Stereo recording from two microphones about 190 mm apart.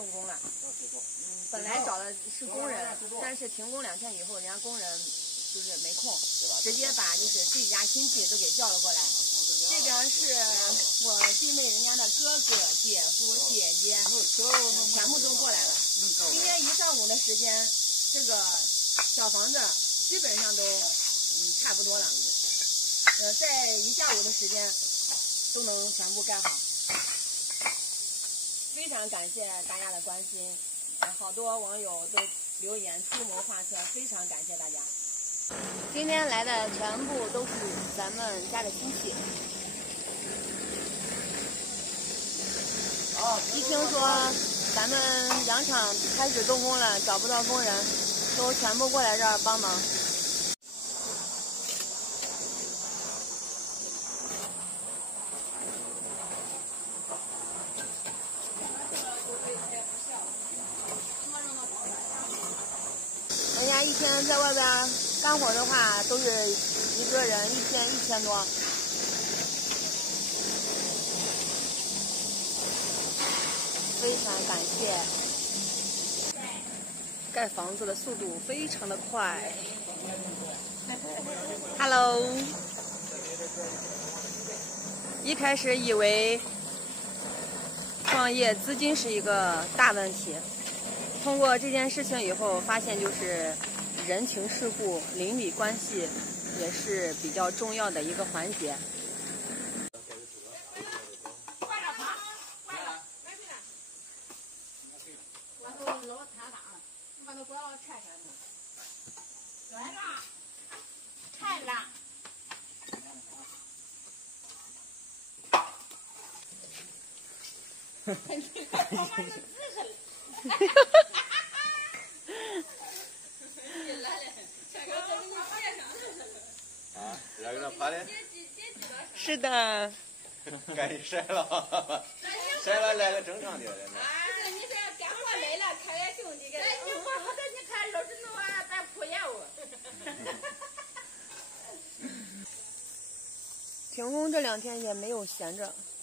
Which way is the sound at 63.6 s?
15° left (ahead or behind).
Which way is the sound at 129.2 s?
5° right (ahead or behind).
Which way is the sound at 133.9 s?
40° left (ahead or behind).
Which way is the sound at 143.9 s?
10° left (ahead or behind).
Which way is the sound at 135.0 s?
25° left (ahead or behind).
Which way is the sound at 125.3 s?
55° left (ahead or behind).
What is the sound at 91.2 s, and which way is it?
Speech, 5° left (ahead or behind).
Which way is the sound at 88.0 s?
Centre (ahead or behind).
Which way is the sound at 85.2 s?
Centre (ahead or behind).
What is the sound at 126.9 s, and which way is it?
Snake, centre (ahead or behind).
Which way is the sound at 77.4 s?
5° left (ahead or behind).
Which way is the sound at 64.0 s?
15° left (ahead or behind).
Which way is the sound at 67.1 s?
15° left (ahead or behind).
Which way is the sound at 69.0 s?
50° left (ahead or behind).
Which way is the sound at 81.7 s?
Centre (ahead or behind).